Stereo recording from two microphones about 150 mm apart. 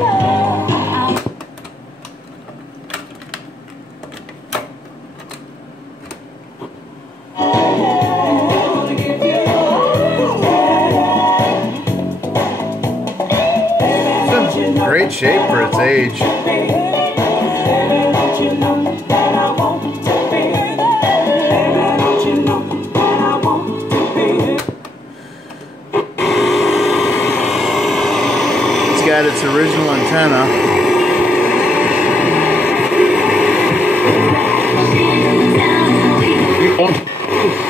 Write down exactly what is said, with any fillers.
Great shape for its age. It's got its original antenna.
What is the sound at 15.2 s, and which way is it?
Music, 10° right (ahead or behind).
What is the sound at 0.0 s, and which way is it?
Music, 15° left (ahead or behind).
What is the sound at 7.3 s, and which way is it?
Music, 20° left (ahead or behind).